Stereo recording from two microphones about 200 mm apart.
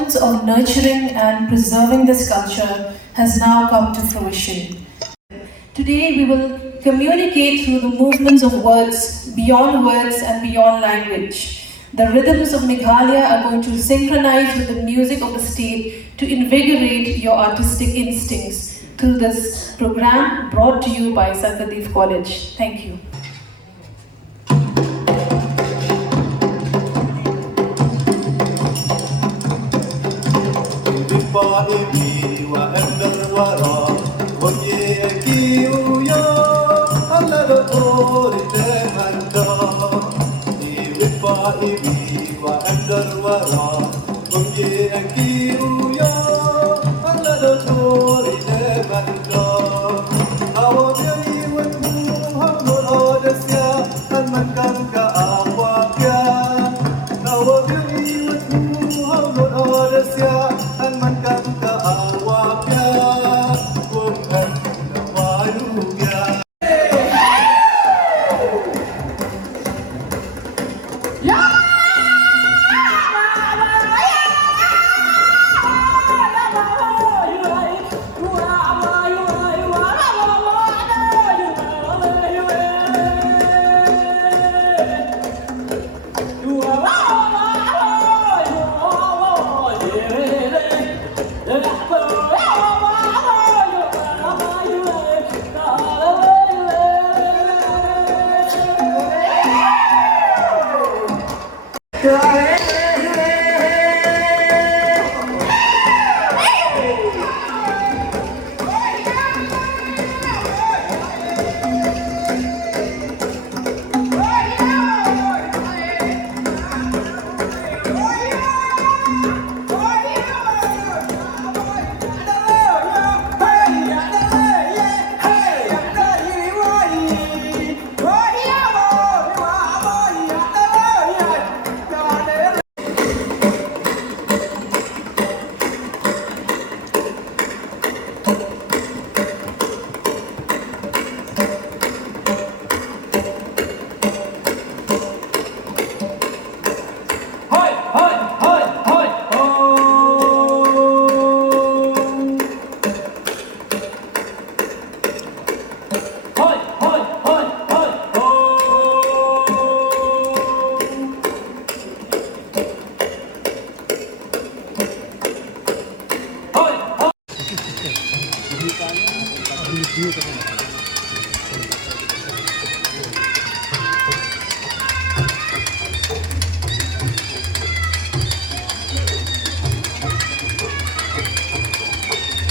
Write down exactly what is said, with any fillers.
of nurturing and preserving this culture has now come to fruition. Today we will communicate through the movements of words, beyond words and beyond language. The rhythms of Meghalaya are going to synchronize with the music of the state to invigorate your artistic instincts through this program brought to you by Sankadeep College. Thank you.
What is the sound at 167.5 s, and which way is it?
Music, 20° right (ahead or behind).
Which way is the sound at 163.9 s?
20° right (ahead or behind).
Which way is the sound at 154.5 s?
20° right (ahead or behind).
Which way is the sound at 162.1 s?
20° right (ahead or behind).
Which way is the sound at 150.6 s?
20° right (ahead or behind).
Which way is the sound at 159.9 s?
20° right (ahead or behind).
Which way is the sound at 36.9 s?
25° right (ahead or behind).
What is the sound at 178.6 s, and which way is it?
Music, 25° right (ahead or behind).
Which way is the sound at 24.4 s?
25° right (ahead or behind).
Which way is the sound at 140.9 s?
20° right (ahead or behind).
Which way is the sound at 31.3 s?
25° right (ahead or behind).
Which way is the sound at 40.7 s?
25° right (ahead or behind).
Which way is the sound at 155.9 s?
20° right (ahead or behind).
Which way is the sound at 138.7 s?
25° right (ahead or behind).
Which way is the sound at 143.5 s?
20° right (ahead or behind).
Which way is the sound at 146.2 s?
20° right (ahead or behind).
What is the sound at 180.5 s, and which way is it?
Music, 25° right (ahead or behind).